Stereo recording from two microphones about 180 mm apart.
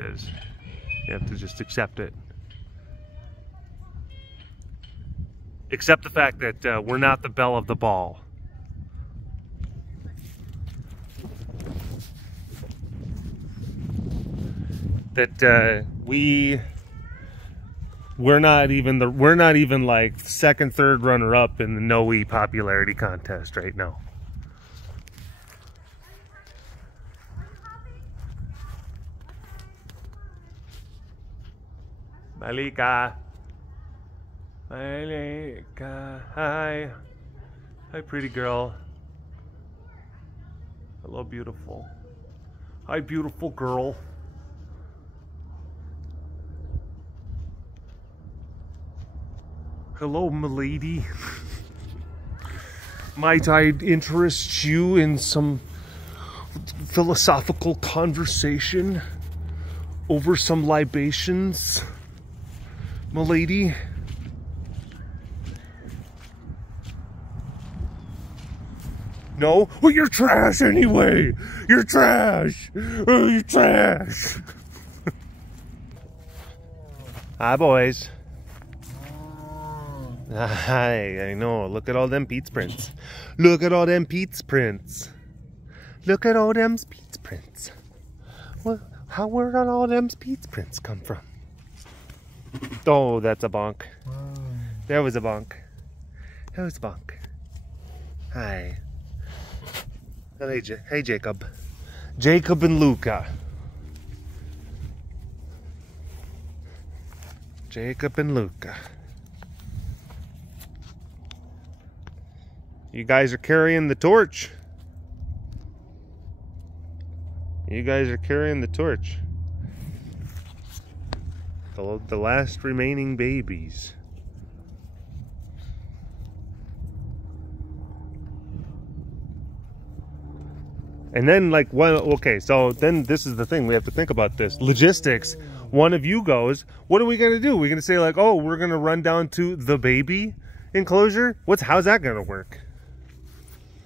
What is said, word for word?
is. You have to just accept it. Accept the fact that uh, we're not the belle of the ball. That uh, we we're not even the we're not even like second, third runner up in the Noe popularity contest right now. Malika. Malika. Hi. Hi, pretty girl. Hello, beautiful. Hi, beautiful girl. Hello, milady. Might I interest you in some philosophical conversation over some libations, milady? No? Well, you're trash anyway! You're trash! Oh, you're trash! Hi, boys. Hi, I know. Look at all them Pete's prints. Look at all them Pete's prints. Look at all them Pete's prints. Well, how, where did all them Pete's prints come from? Oh, that's a bonk. There was a bonk. That was a bonk. Hi. Hey, J hey, Jacob. Jacob and Luca. Jacob and Luca. You guys are carrying the torch. You guys are carrying the torch. The, the last remaining babies. And then, like, well, okay, so then this is the thing. We have to think about this. Logistics. One of you goes, what are we going to do? We're going to say, like, oh, we're going to run down to the baby enclosure? What's, how's that going to work?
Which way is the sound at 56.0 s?
Centre (ahead or behind).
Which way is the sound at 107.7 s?
Centre (ahead or behind).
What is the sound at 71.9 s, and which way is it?
Speech, 25° left (ahead or behind).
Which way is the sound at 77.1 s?
5° left (ahead or behind).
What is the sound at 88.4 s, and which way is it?
Speech, 15° right (ahead or behind).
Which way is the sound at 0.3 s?
55° right (ahead or behind).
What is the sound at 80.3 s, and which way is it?
Speech, centre (ahead or behind).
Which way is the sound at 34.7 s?
5° left (ahead or behind).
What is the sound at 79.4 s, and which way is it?
Wild animals, 20° left (ahead or behind).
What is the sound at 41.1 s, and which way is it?
Mantra, 5° left (ahead or behind).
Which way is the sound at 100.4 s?
5° left (ahead or behind).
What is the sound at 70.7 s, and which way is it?
Speech, 30° left (ahead or behind).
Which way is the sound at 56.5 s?
25° left (ahead or behind).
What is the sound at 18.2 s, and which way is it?
Speech, 35° left (ahead or behind).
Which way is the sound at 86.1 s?
10° left (ahead or behind).